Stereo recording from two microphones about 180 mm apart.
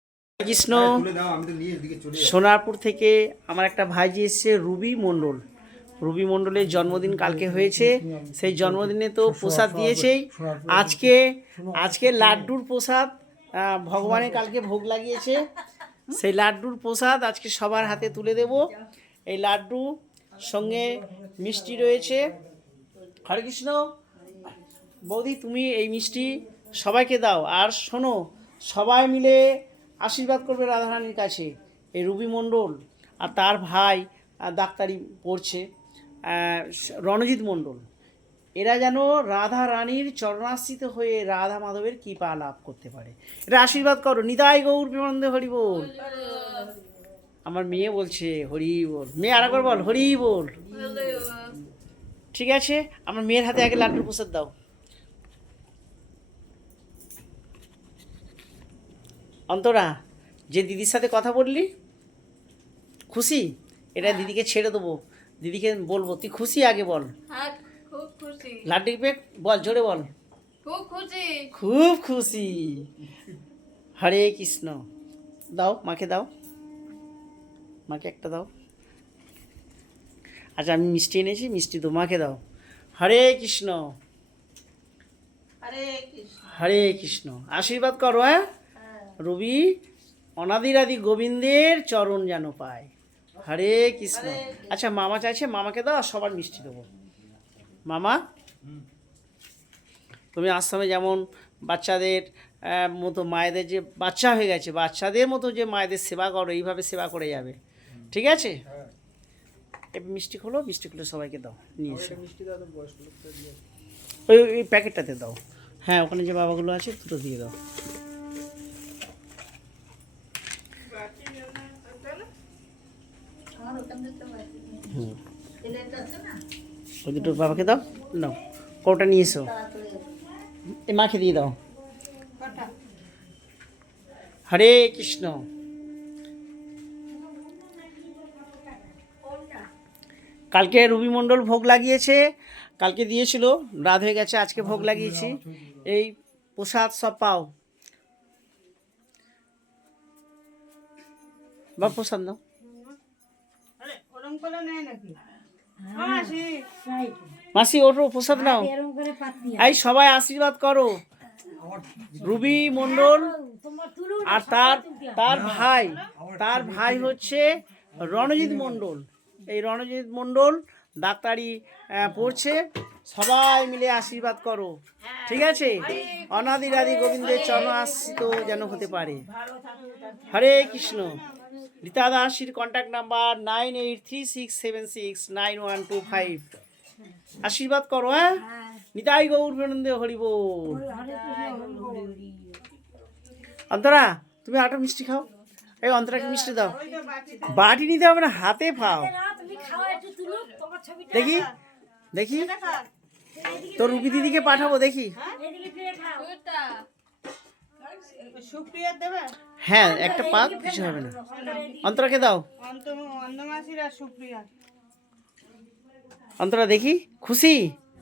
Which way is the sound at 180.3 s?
10° right (ahead or behind).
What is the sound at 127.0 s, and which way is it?
Speech, 5° right (ahead or behind).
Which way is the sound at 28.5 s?
25° right (ahead or behind).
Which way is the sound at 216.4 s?
10° right (ahead or behind).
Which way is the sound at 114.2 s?
10° right (ahead or behind).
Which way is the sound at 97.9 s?
Centre (ahead or behind).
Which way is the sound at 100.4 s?
Centre (ahead or behind).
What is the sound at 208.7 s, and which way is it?
A woman's voice, 15° right (ahead or behind).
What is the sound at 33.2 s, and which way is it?
Speech, 5° right (ahead or behind).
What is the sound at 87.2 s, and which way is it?
Speech, 5° right (ahead or behind).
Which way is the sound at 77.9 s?
20° right (ahead or behind).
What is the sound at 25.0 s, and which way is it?
Speech, 15° right (ahead or behind).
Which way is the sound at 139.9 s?
10° right (ahead or behind).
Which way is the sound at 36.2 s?
10° right (ahead or behind).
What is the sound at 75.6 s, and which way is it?
A man's voice, 20° right (ahead or behind).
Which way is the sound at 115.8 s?
40° right (ahead or behind).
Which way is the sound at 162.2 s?
5° right (ahead or behind).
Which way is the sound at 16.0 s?
Centre (ahead or behind).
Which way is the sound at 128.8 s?
10° right (ahead or behind).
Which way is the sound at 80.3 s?
10° right (ahead or behind).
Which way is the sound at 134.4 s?
5° right (ahead or behind).